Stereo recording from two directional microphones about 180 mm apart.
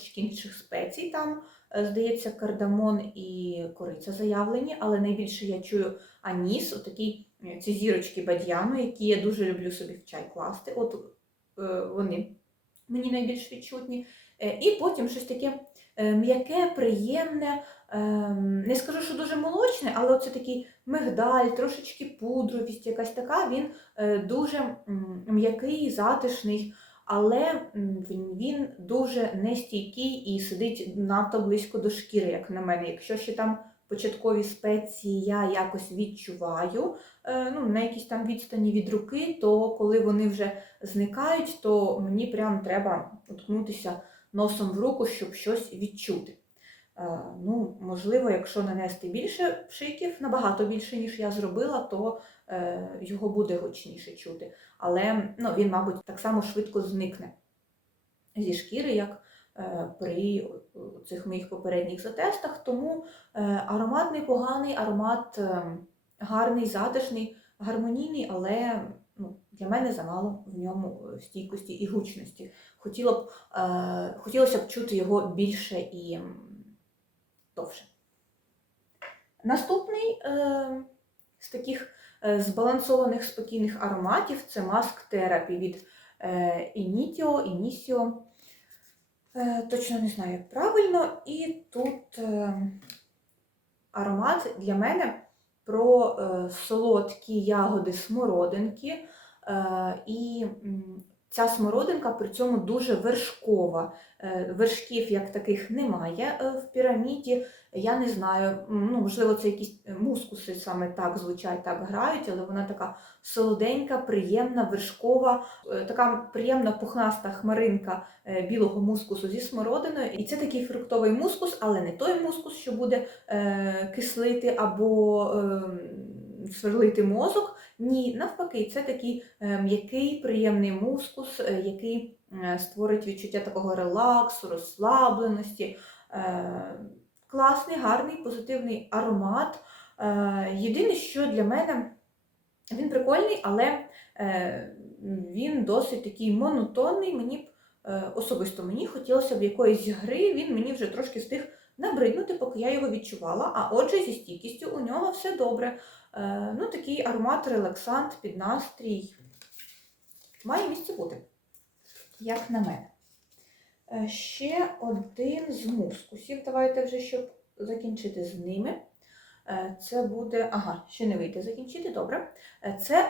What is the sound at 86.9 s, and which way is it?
Speech, 15° right (ahead or behind).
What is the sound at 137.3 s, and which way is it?
A woman's voice, 10° right (ahead or behind).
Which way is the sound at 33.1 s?
10° right (ahead or behind).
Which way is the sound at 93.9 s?
15° right (ahead or behind).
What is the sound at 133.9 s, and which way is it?
A woman's voice, 15° right (ahead or behind).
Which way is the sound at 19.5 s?
15° right (ahead or behind).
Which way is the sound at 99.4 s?
10° right (ahead or behind).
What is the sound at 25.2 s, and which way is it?
Speech, 15° right (ahead or behind).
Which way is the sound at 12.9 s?
10° right (ahead or behind).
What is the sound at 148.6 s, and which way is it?
A woman's voice, 15° right (ahead or behind).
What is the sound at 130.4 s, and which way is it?
A woman's voice, 10° right (ahead or behind).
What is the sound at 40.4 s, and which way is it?
Speech, 20° right (ahead or behind).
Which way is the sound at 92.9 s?
10° left (ahead or behind).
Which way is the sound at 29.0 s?
15° right (ahead or behind).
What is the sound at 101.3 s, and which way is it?
Speech, 10° right (ahead or behind).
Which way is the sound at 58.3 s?
10° right (ahead or behind).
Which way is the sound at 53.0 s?
15° right (ahead or behind).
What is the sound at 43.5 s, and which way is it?
A woman's voice, 10° right (ahead or behind).